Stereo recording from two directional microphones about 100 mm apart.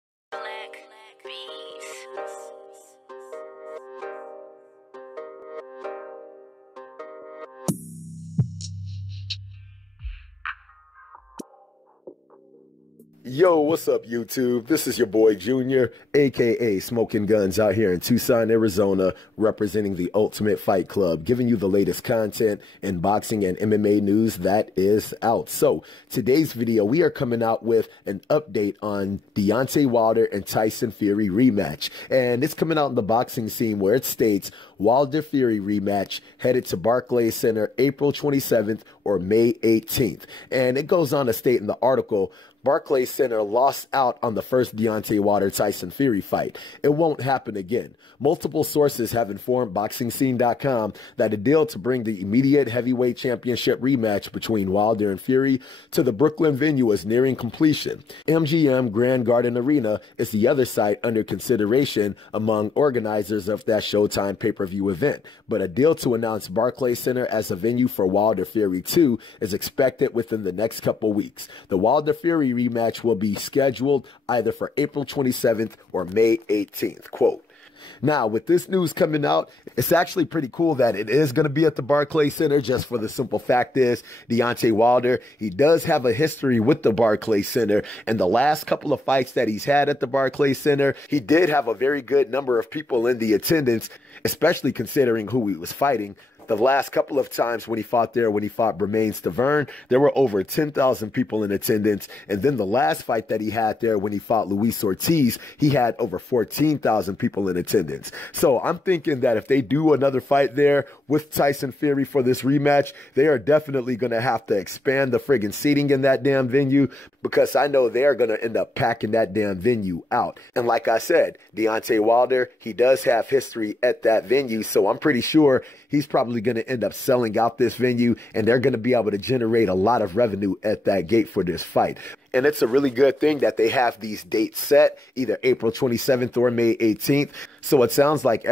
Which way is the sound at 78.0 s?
45° left (ahead or behind).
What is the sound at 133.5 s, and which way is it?
Speech, 30° left (ahead or behind).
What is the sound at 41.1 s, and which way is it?
Speech, 35° left (ahead or behind).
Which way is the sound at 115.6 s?
25° left (ahead or behind).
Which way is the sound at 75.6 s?
30° left (ahead or behind).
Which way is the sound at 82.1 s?
15° left (ahead or behind).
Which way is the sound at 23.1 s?
45° left (ahead or behind).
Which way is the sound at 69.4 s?
55° left (ahead or behind).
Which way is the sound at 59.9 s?
55° left (ahead or behind).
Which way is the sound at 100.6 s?
25° left (ahead or behind).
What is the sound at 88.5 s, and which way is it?
Speech, 5° left (ahead or behind).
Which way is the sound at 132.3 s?
5° left (ahead or behind).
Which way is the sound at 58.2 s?
50° left (ahead or behind).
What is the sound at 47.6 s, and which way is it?
Speech, 50° left (ahead or behind).